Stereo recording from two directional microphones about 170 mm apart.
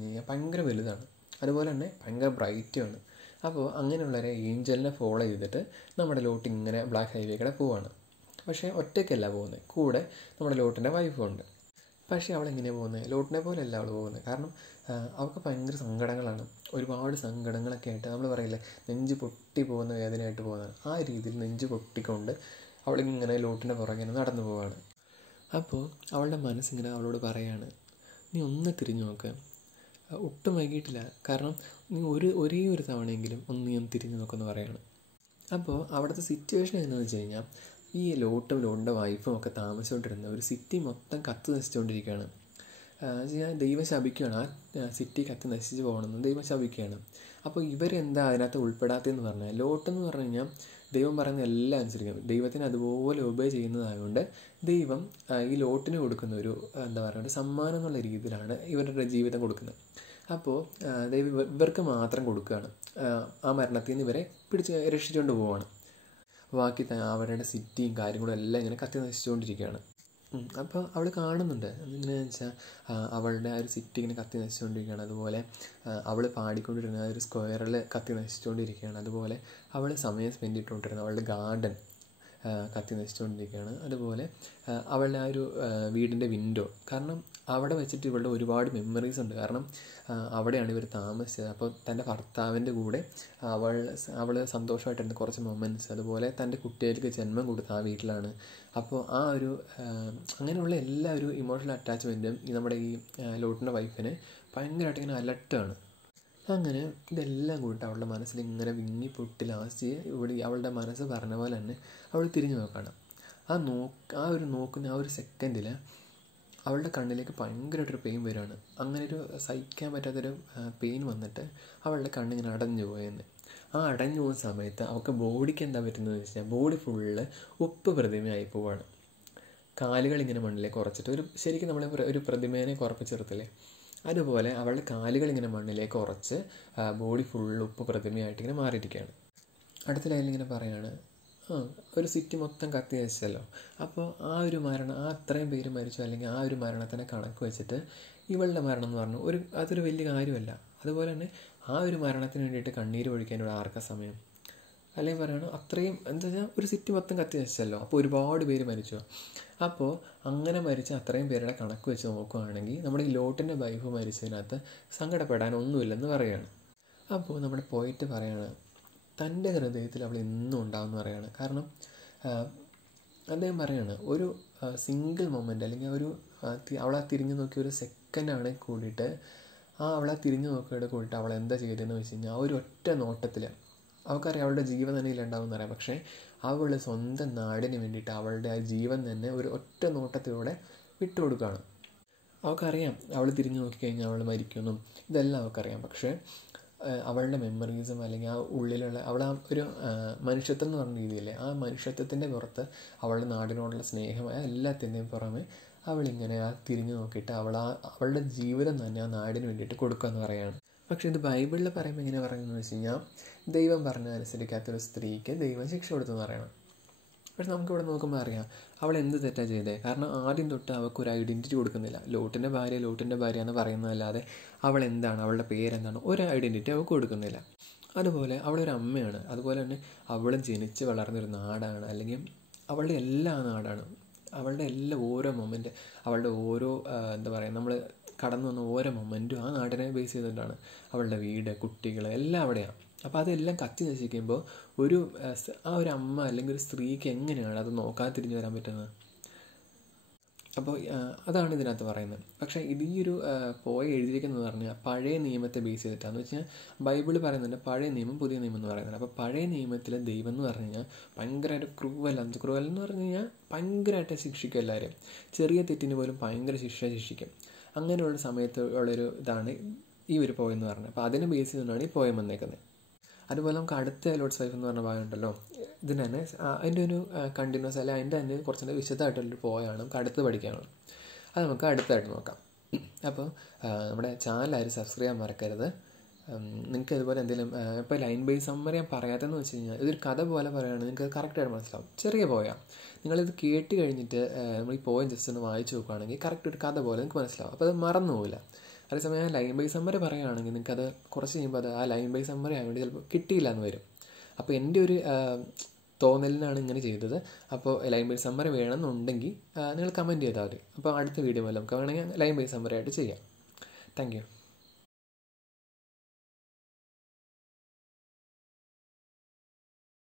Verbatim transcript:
ഭയങ്കര വലുതാണ്, അതുപോലെ തന്നെ ഭയങ്കര ബ്രൈറ്റുമാണ്. അപ്പോൾ അങ്ങനെയുള്ളൊരു ഏഞ്ചലിനെ ഫോളോ ചെയ്തിട്ട് നമ്മുടെ ലോട്ട് ഇങ്ങനെ ബ്ലാക്ക് ഹൈവേ കൂടെ പോവാണ്. പക്ഷേ ഒറ്റയ്ക്കല്ല പോകുന്നത്, കൂടെ നമ്മുടെ ലോട്ടിൻ്റെ വൈഫും ഉണ്ട്. പക്ഷേ അവളെങ്ങനെയാണ് പോകുന്നത്? ലോട്ടിനെ പോലെയല്ല അവൾ പോകുന്നത്. കാരണം അവൾക്ക് ഭയങ്കര സങ്കടങ്ങളാണ്, ഒരുപാട് സങ്കടങ്ങളൊക്കെ ആയിട്ട്, നമ്മൾ പറയില്ലേ നെഞ്ച് പൊട്ടി പോകുന്ന വേദനയായിട്ട് പോകുന്നത്, ആ രീതിയിൽ നെഞ്ച് പൊട്ടിക്കൊണ്ട് അവളിങ്ങനെ ലോട്ടിൻ്റെ പുറകെ നടന്നു പോവാണ്. അപ്പോൾ അവളുടെ മനസ്സിങ്ങനെ അവളോട് പറയാണ്, നീ ഒന്ന് തിരിഞ്ഞു നോക്ക്, ഒട്ടും വൈകിട്ടില്ല, കാരണം നീ ഒരു ഒരേ ഒരു തവണയെങ്കിലും ഒന്ന് നീ ഒന്ന് തിരിഞ്ഞു നോക്കുമെന്ന് പറയാണ്. അപ്പോൾ അവിടുത്തെ സിറ്റുവേഷൻ എന്താണെന്ന് വെച്ച് കഴിഞ്ഞാൽ ഈ ലോട്ടും ലോട്ടിൻ്റെ വൈഫും ഒക്കെ താമസിച്ചുകൊണ്ടിരുന്ന ഒരു സിറ്റി മൊത്തം കത്ത് നശിച്ചുകൊണ്ടിരിക്കുകയാണ്. ഞാൻ ദൈവം ശപിക്കുകയാണ്, ആ സിറ്റി കത്ത് നശിച്ച് പോകണമെന്ന് ദൈവം ശപിക്കുകയാണ്. അപ്പോൾ ഇവരെന്താ അതിനകത്ത് ഉൾപ്പെടാത്തതെന്ന് പറഞ്ഞാൽ, ലോട്ടെന്ന് പറഞ്ഞു കഴിഞ്ഞാൽ ദൈവം പറയുന്ന എല്ലാം അനുസരിക്കും, ദൈവത്തിന് അതുപോലെ ഒബേ ചെയ്യുന്നതായതുകൊണ്ട് ദൈവം ഈ ലോട്ടിന് കൊടുക്കുന്ന ഒരു എന്താ പറയുക ഒരു സമ്മാനം എന്നുള്ള രീതിയിലാണ് ഇവരുടെ ജീവിതം കൊടുക്കുന്നത്. അപ്പോൾ ദൈവം ഇവർക്ക് മാത്രം കൊടുക്കുകയാണ്, ആ മരണത്തിൽ നിന്ന് ഇവരെ പിടിച്ച് രക്ഷിച്ചുകൊണ്ട് പോവുകയാണ്. ബാക്കി അവരുടെ സിറ്റിയും കാര്യങ്ങളും എല്ലാം ഇങ്ങനെ കത്തി നശിച്ചുകൊണ്ടിരിക്കുകയാണ്. അപ്പോൾ അവൾ കാണുന്നുണ്ട് എങ്ങനെയാണെന്ന് വെച്ചാൽ അവളുടെ ആ ഒരു സിറ്റി ഇങ്ങനെ കത്തി നശിച്ചുകൊണ്ടിരിക്കുകയാണ്. അതുപോലെ അവൾ പാടിക്കൊണ്ടിരുന്ന ആ ഒരു സ്ക്വയറിൽ കത്തി നശിച്ചുകൊണ്ടിരിക്കുകയാണ്. അതുപോലെ അവൾ സമയം സ്പെൻഡ് ചെയ്തുകൊണ്ടിരുന്ന അവളുടെ ഗാർഡൻ കത്തി നശിച്ചുകൊണ്ടിരിക്കുകയാണ്. അതുപോലെ അവളുടെ ആ ഒരു വീടിൻ്റെ വിൻഡോ, കാരണം അവിടെ വെച്ചിട്ട് ഇവളുടെ ഒരുപാട് മെമ്മറീസ് ഉണ്ട്. കാരണം അവിടെയാണ് ഇവർ താമസിച്ചത്. അപ്പോൾ തൻ്റെ ഭർത്താവിൻ്റെ കൂടെ അവൾ അവൾ സന്തോഷമായിട്ടിരുന്ന കുറച്ച് മൊമെൻറ്റ്സ്, അതുപോലെ തൻ്റെ കുട്ടികൾക്ക് ജന്മം കൊടുത്ത ആ വീട്ടിലാണ്. അപ്പോൾ ആ ഒരു അങ്ങനെയുള്ള എല്ലാ ഒരു ഇമോഷണൽ അറ്റാച്ച്മെൻറ്റും നമ്മുടെ ഈ ലോട്ടിൻ്റെ വൈഫിന് ഭയങ്കരമായിട്ട് ഇങ്ങനെ അലർട്ടാണ്. അങ്ങനെ ഇതെല്ലാം കൂടിയിട്ട് അവളുടെ മനസ്സിൽ ഇങ്ങനെ വിങ്ങി പൊട്ടി ലാസ്റ്റ് ഇവിടെ അവളുടെ മനസ്സ് പറഞ്ഞ പോലെ തന്നെ അവൾ തിരിഞ്ഞു നോക്കണം. ആ നോക്ക് ആ ഒരു നോക്കുന്ന ആ ഒരു സെക്കൻഡിൽ അവളുടെ കണ്ണിലേക്ക് ഭയങ്കരമായിട്ടൊരു പെയിൻ വരികയാണ്. അങ്ങനെ ഒരു സഹിക്കാൻ പറ്റാത്തൊരു പെയിൻ വന്നിട്ട് അവളുടെ കണ്ണിങ്ങനെ അടഞ്ഞു പോയെന്ന്. ആ അടഞ്ഞു പോകുന്ന സമയത്ത് അവൾക്ക് ബോഡിക്ക് എന്താ പറ്റുന്നതെന്ന് വെച്ച് കഴിഞ്ഞാൽ ബോഡി ഫുള്ള് ഉപ്പ് പ്രതിമയായി പോവാണ്. കാലുകളിങ്ങനെ മണ്ണിലേക്ക് ഉറച്ചിട്ട് ഒരു ശരിക്കും നമ്മളെ ഒരു പ്രതിമേനെ കുറപ്പിച്ചെടുത്തില്ലേ, അതുപോലെ അവളുടെ കാലുകളിങ്ങനെ മണ്ണിലേക്ക് ഉറച്ച് ബോഡി ഫുള്ള് ഉപ്പ് പ്രതിമയായിട്ട് ഇങ്ങനെ മാറിയിരിക്കുകയാണ്. അടുത്ത ലൈനിലിങ്ങനെ പറയാണ്, ആ ഒരു സിറ്റി മൊത്തം കത്തി നശിച്ചല്ലോ, അപ്പോൾ ആ ഒരു മരണം ആ അത്രയും പേര് മരിച്ചു അല്ലെങ്കിൽ ആ ഒരു മരണത്തിനെ കണക്ക് വെച്ചിട്ട് ഇവളുടെ മരണം എന്ന് പറഞ്ഞു ഒരു അതൊരു വലിയ കാര്യമല്ല. അതുപോലെ തന്നെ ആ ഒരു മരണത്തിന് വേണ്ടിയിട്ട് കണ്ണീര് ഒഴിക്കാനുള്ള ആർക്കാ സമയം? അല്ലെങ്കിൽ പറയുകയാണ് അത്രയും എന്താ വെച്ചാൽ ഒരു സിറ്റി മൊത്തം കത്തി നശിച്ചല്ലോ, അപ്പോൾ ഒരുപാട് പേര് മരിച്ചു. അപ്പോൾ അങ്ങനെ മരിച്ച അത്രയും പേരുടെ കണക്ക് വെച്ച് നോക്കുകയാണെങ്കിൽ നമ്മുടെ ഈ ലോട്ടിൻ്റെ വൈഫ് മരിച്ചതിനകത്ത് സങ്കടപ്പെടാനൊന്നുമില്ലെന്ന് പറയുകയാണ്. അപ്പോൾ നമ്മുടെ പോയിട്ട് പറയാണ് തൻ്റെ ഹൃദയത്തിൽ അവൾ എന്നും ഉണ്ടാകുമെന്ന് പറയുകയാണ്. കാരണം അദ്ദേഹം പറയുകയാണ് ഒരു സിംഗിൾ മൊമെൻ്റ് അല്ലെങ്കിൽ ഒരു അവളെ തിരിഞ്ഞു നോക്കിയ ഒരു സെക്കൻഡാണെങ്കിൽ കൂടിയിട്ട് ആ അവളെ തിരിഞ്ഞു നോക്കിയോടെ കൂടിയിട്ട് അവൾ എന്താ ചെയ്തതെന്ന് വെച്ച് കഴിഞ്ഞാൽ ആ ഒരു ഒറ്റ നോട്ടത്തിൽ അവൾക്കറിയാം അവളുടെ ജീവൻ തന്നെ ഇല്ലാണ്ടാവുമെന്ന് അറിയാം. പക്ഷേ അവൾ സ്വന്തം നാടിന് വേണ്ടിയിട്ട് അവളുടെ ആ ജീവൻ തന്നെ ഒരു ഒറ്റ നോട്ടത്തിലൂടെ വിട്ടുകൊടുക്കുകയാണ്. അവൾക്കറിയാം അവൾ തിരിഞ്ഞു നോക്കിക്കഴിഞ്ഞാൽ അവൾ മരിക്കുമെന്നും ഇതെല്ലാം അവൾക്കറിയാം. പക്ഷേ അവളുടെ മെമ്മറീസും അല്ലെങ്കിൽ ആ ഉള്ളിലുള്ള അവൾ ആ ഒരു മനുഷ്യത്വം എന്ന് പറഞ്ഞ രീതിയില്ലേ, ആ മനുഷ്യത്വത്തിൻ്റെ പുറത്ത് അവളുടെ നാടിനോടുള്ള സ്നേഹമായ എല്ലാത്തിൻ്റെയും പുറമെ അവളിങ്ങനെ ആ തിരിഞ്ഞു നോക്കിയിട്ട് അവൾ ആ അവളുടെ ജീവിതം തന്നെ ആ നാടിന് വേണ്ടിയിട്ട് കൊടുക്കുക എന്ന് പറയുകയാണ്. പക്ഷേ ഇത് ബൈബിളിൽ പറയുമ്പോൾ എങ്ങനെ പറയുന്നത് വെച്ച് കഴിഞ്ഞാൽ ദൈവം പറഞ്ഞതനുസരിക്കാത്തൊരു സ്ത്രീക്ക് ദൈവം ശിക്ഷ കൊടുത്തെന്ന് പറയണം. പക്ഷെ നമുക്കിവിടെ നോക്കുമ്പോൾ അറിയാം അവൾ എന്ത് തെറ്റാണ് ചെയ്തത്. കാരണം ആദ്യം തൊട്ട് അവൾക്കൊരു ഐഡൻറ്റിറ്റി കൊടുക്കുന്നില്ല. ലോട്ടിൻ്റെ ഭാര്യ ലോട്ടിൻ്റെ ഭാര്യ എന്ന് പറയുന്നതല്ലാതെ അവൾ എന്താണ്, അവളുടെ പേരെന്താണ്, ഒരു ഐഡൻറ്റിറ്റി അവൾക്ക് കൊടുക്കുന്നില്ല. അതുപോലെ അവളൊരു അമ്മയാണ്. അതുപോലെ തന്നെ അവൾ ജനിച്ച് വളർന്നൊരു നാടാണ്, അല്ലെങ്കിൽ അവളുടെ എല്ലാ നാടാണ്. അവളുടെ എല്ലാ ഓരോ മൊമെൻറ്റ്, അവളുടെ ഓരോ എന്താ പറയുക, നമ്മൾ കടന്നു വന്ന ഓരോ മൊമെൻറ്റും ആ നാടിനെ ബേസ് ചെയ്തിട്ടാണ്. അവളുടെ വീട്, കുട്ടികൾ എല്ലാം അവിടെയാണ്. അപ്പോൾ അതെല്ലാം കത്തി നശിക്കുമ്പോൾ ഒരു ആ ഒരു അമ്മ അല്ലെങ്കിൽ ഒരു സ്ത്രീക്ക് എങ്ങനെയാണ് അത് നോക്കാതെ തിരിഞ്ഞു വരാൻ പറ്റുന്നത്? അപ്പോൾ അതാണ് ഇതിനകത്ത് പറയുന്നത്. പക്ഷേ ഇത് ഈ ഒരു പോയ എഴുതിയിരിക്കുന്നത് പറഞ്ഞാൽ പഴയ നിയമത്തെ ബേസ് ചെയ്തിട്ടാന്ന് വെച്ചാൽ ബൈബിൾ പറയുന്നുണ്ട് പഴയ നിയമം പുതിയ നിയമം എന്ന് പറയുന്നുണ്ട്. അപ്പോൾ പഴയ നിയമത്തിലെ ദൈവം എന്ന് പറഞ്ഞു കഴിഞ്ഞാൽ ഭയങ്കരമായിട്ട് ക്രൂവൽ അത് ക്രൂവൽ എന്ന് പറഞ്ഞു കഴിഞ്ഞാൽ ഭയങ്കരമായിട്ട് ശിക്ഷിക്കും എല്ലാവരും. ചെറിയ തെറ്റിന് പോലും ഭയങ്കര ശിക്ഷ ശിക്ഷിക്കും. അങ്ങനെയുള്ള സമയത്ത് ഉള്ളൊരു ഇതാണ് ഈ ഒരു പോയെന്ന് പറഞ്ഞത്. അപ്പോൾ അതിനെ ബേസ് ചെയ്തുകൊണ്ടാണ് ഈ പോയം വന്നേക്കുന്നത്. അതുപോലെ നമുക്ക് അടുത്ത ലോഡ്സ് വൈഫ് എന്ന് പറഞ്ഞ ഭാഗം ഉണ്ടല്ലോ, ഇതിന് തന്നെ അതിൻ്റെ ഒരു കണ്ടിന്യൂസ് അല്ല അതിൻ്റെ തന്നെ കുറച്ചുകൂടെ വിശദമായിട്ടുള്ളൊരു പോയാണ് നമുക്ക് അടുത്ത് പഠിക്കാനുള്ളത്. അത് നമുക്ക് അടുത്തായിട്ട് നോക്കാം. അപ്പോൾ നമ്മുടെ ചാനൽ ആരും സബ്സ്ക്രൈബ് ചെയ്യാൻ മറക്കരുത്. നിങ്ങൾക്ക് ഇതുപോലെ എന്തെങ്കിലും ഇപ്പോൾ ലൈൻ ബൈ സമ്മറി ഞാൻ പറയാത്തതെന്ന് വെച്ച് കഴിഞ്ഞാൽ ഇതൊരു കഥ പോലെ പറയുകയാണെങ്കിൽ നിങ്ങൾക്ക് കറക്റ്റായിട്ട് മനസ്സിലാവും. ചെറിയ പോയാണ്, നിങ്ങളിത് കേട്ട് കഴിഞ്ഞിട്ട് നമ്മൾ ഈ പോയം ജസ്റ്റ് ഒന്ന് വായിച്ച് നോക്കുകയാണെങ്കിൽ കറക്റ്റ് ഒരു കഥ പോലെ നിങ്ങൾക്ക് മനസ്സിലാവും. അപ്പോൾ അത് മറന്നു പോകില്ല. അതേസമയം ലൈൻ ബൈ സമ്മറി പറയുകയാണെങ്കിൽ നിങ്ങൾക്കത് കുറച്ച് കഴിയുമ്പോൾ അത് ആ ലൈൻ ബൈ സമ്മറി ആയതുകൊണ്ട് ചിലപ്പോൾ കിട്ടിയില്ല എന്ന് വരും. അപ്പോൾ എൻ്റെ ഒരു തോന്നലിനാണ് ഇങ്ങനെ ചെയ്തത്. അപ്പോൾ ലൈൻ ബൈ സമ്മറി വേണമെന്നുണ്ടെങ്കിൽ നിങ്ങൾ കമൻറ്റ് ചെയ്താൽ മതി. അപ്പോൾ അടുത്ത വീഡിയോ പോലെ നമുക്ക് വേണമെങ്കിൽ ലൈൻ ബൈ സമ്മറി ആയിട്ട് ചെയ്യാം. Thank you.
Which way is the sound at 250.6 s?
40° left (ahead or behind).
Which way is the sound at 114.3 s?
25° left (ahead or behind).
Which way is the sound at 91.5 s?
25° left (ahead or behind).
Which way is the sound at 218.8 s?
35° left (ahead or behind).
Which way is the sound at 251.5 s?
35° left (ahead or behind).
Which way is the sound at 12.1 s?
30° left (ahead or behind).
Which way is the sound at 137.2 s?
35° left (ahead or behind).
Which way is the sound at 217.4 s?
25° left (ahead or behind).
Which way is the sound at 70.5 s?
20° left (ahead or behind).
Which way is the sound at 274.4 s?
35° left (ahead or behind).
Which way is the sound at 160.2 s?
35° left (ahead or behind).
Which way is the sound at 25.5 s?
45° left (ahead or behind).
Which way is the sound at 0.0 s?
25° left (ahead or behind).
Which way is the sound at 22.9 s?
30° left (ahead or behind).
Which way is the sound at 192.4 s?
35° left (ahead or behind).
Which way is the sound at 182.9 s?
25° left (ahead or behind).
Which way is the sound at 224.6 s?
50° left (ahead or behind).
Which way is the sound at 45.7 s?
40° left (ahead or behind).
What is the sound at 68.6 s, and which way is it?
Speech, 25° left (ahead or behind).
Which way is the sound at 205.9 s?
25° left (ahead or behind).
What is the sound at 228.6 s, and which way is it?
Speech, 35° left (ahead or behind).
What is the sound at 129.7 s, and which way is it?
Speech, 35° left (ahead or behind).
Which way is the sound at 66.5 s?
25° left (ahead or behind).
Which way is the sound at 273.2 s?
25° left (ahead or behind).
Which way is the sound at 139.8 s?
25° left (ahead or behind).